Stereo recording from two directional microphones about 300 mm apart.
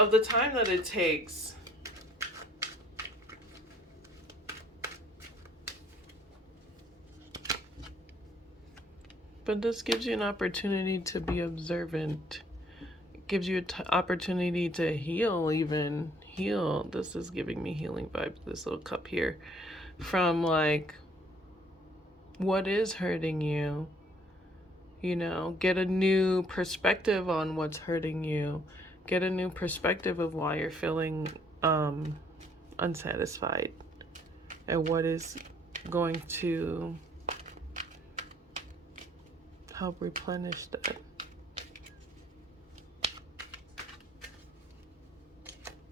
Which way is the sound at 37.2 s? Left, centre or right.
Right.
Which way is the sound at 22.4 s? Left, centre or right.
Centre.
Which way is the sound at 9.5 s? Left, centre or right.
Centre.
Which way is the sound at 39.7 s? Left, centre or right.
Centre.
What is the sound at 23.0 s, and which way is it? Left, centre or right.
Speech, centre.